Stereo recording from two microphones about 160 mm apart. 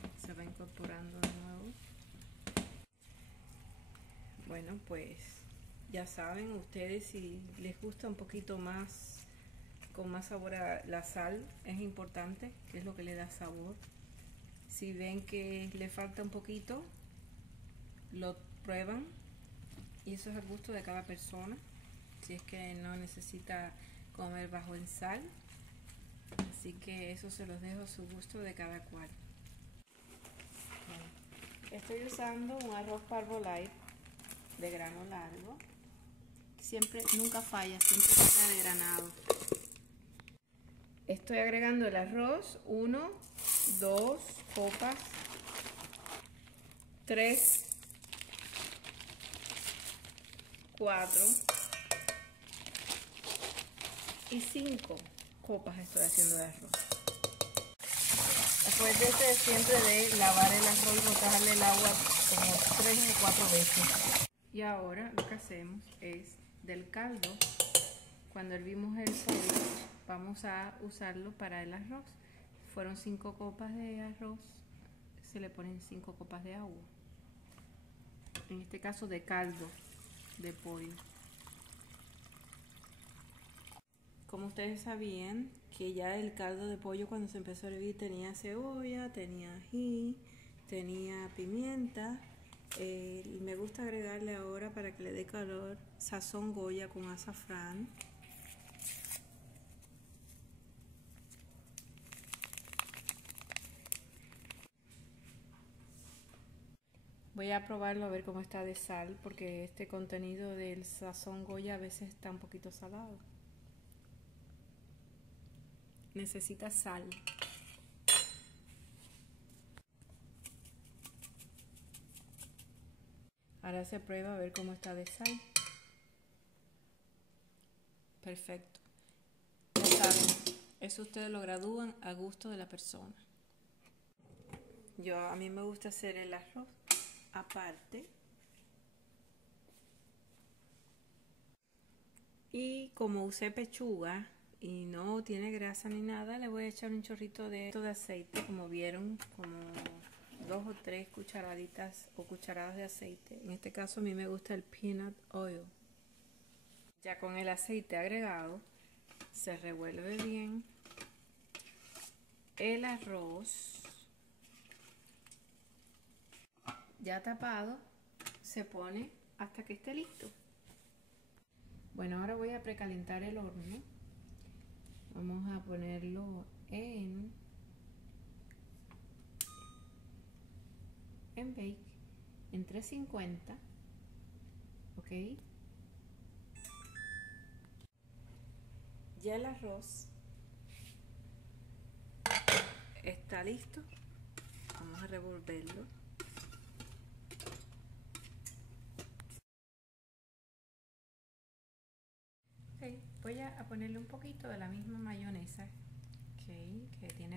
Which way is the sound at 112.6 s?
25° left (ahead or behind).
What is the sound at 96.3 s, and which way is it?
Speech, 5° right (ahead or behind).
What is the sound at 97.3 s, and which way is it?
A woman's voice, 15° left (ahead or behind).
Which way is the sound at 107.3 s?
30° left (ahead or behind).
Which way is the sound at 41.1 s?
45° right (ahead or behind).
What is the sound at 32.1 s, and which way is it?
Speech, 40° left (ahead or behind).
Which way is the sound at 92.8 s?
25° left (ahead or behind).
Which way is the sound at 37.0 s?
Centre (ahead or behind).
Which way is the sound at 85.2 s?
25° left (ahead or behind).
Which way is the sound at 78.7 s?
55° left (ahead or behind).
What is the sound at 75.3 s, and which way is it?
A woman's voice, 55° left (ahead or behind).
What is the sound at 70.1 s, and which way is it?
A woman's voice, 60° left (ahead or behind).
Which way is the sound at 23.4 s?
60° right (ahead or behind).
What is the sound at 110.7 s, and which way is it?
Speech, 25° left (ahead or behind).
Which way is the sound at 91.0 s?
30° left (ahead or behind).